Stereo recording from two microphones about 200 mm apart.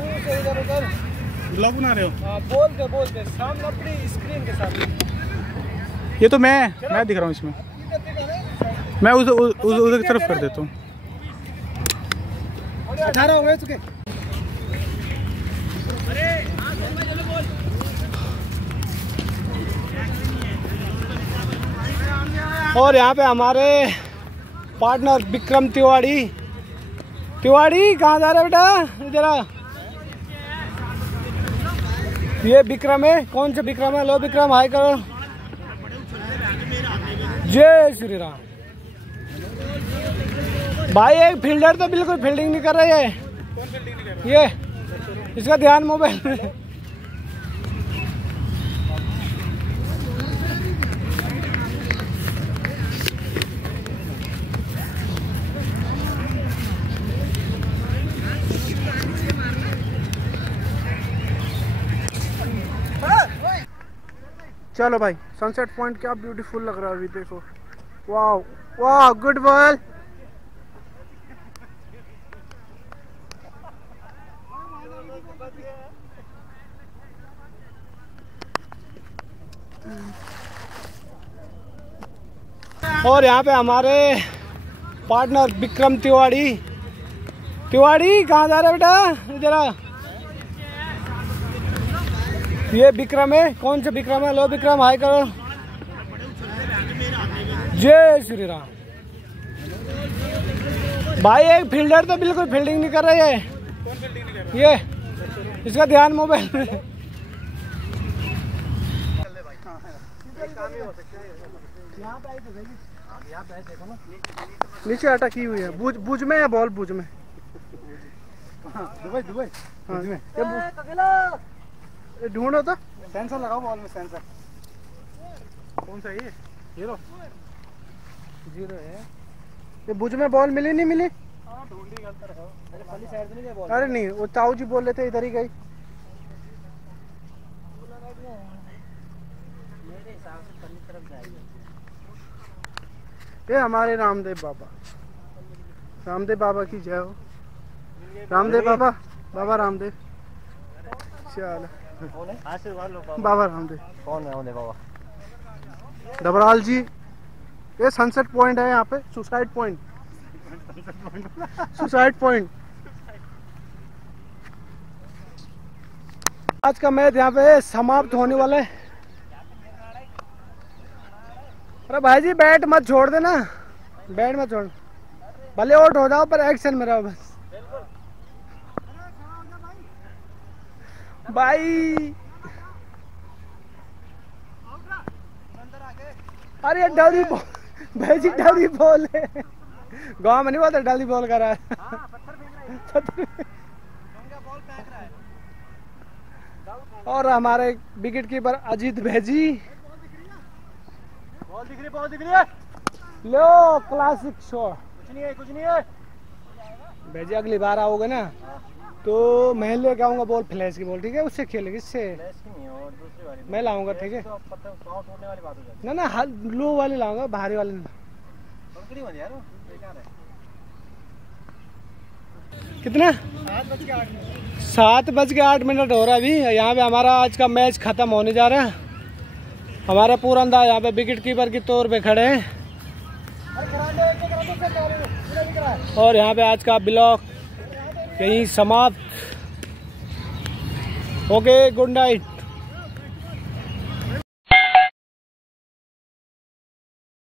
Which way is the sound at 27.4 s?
5° left (ahead or behind).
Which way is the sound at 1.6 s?
40° right (ahead or behind).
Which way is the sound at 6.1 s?
Centre (ahead or behind).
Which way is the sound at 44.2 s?
5° left (ahead or behind).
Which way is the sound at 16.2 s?
15° left (ahead or behind).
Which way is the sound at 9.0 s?
5° left (ahead or behind).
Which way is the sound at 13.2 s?
65° left (ahead or behind).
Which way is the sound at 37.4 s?
10° left (ahead or behind).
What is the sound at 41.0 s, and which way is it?
Speech, 5° left (ahead or behind).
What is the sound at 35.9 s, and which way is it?
Vehicle, 20° right (ahead or behind).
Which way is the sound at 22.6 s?
Centre (ahead or behind).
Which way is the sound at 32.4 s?
10° left (ahead or behind).